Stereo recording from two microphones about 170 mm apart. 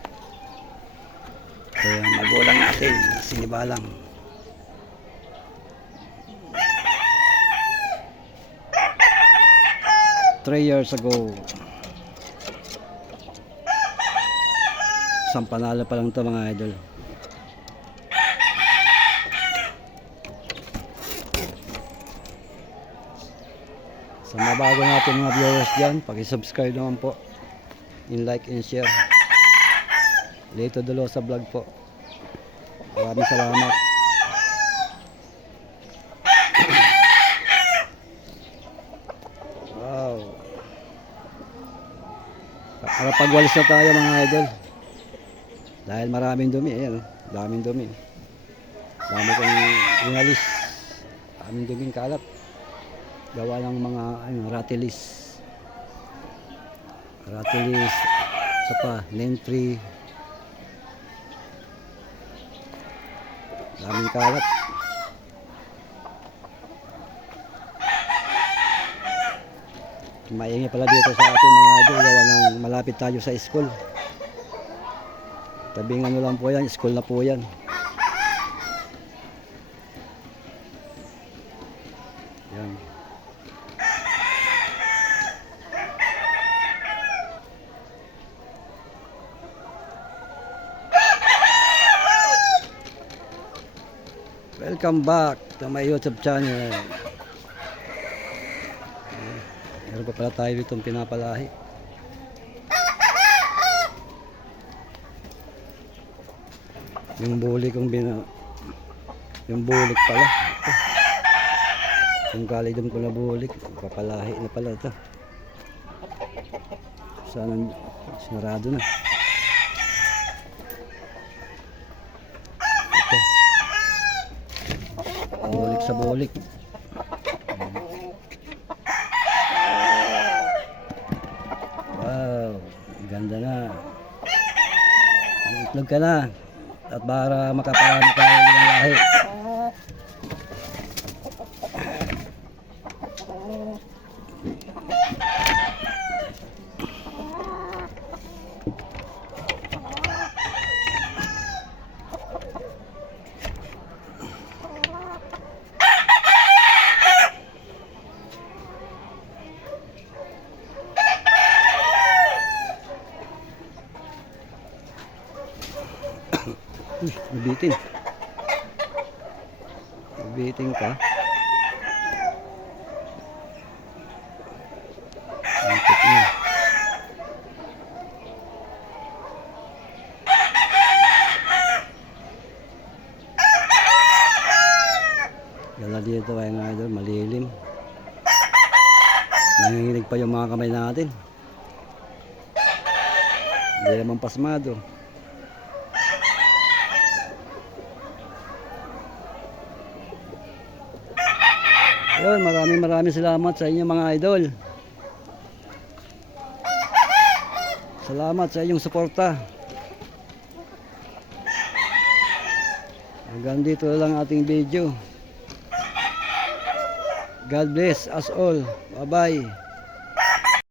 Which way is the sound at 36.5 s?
60° right (ahead or behind).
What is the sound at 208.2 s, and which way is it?
Speech, 15° right (ahead or behind).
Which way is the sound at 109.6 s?
30° right (ahead or behind).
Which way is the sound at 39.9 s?
5° left (ahead or behind).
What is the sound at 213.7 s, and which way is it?
Speech, centre (ahead or behind).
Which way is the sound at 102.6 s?
45° right (ahead or behind).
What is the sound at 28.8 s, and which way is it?
Chicken, 60° right (ahead or behind).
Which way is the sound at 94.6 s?
Centre (ahead or behind).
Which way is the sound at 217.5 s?
5° right (ahead or behind).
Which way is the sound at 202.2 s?
10° right (ahead or behind).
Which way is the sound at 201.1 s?
25° right (ahead or behind).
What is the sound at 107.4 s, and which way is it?
Speech, 10° right (ahead or behind).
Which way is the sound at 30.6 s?
5° right (ahead or behind).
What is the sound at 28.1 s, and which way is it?
Speech, 5° right (ahead or behind).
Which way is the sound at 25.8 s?
5° right (ahead or behind).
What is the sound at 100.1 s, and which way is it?
Speech, 5° right (ahead or behind).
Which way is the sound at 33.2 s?
Centre (ahead or behind).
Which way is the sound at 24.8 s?
30° left (ahead or behind).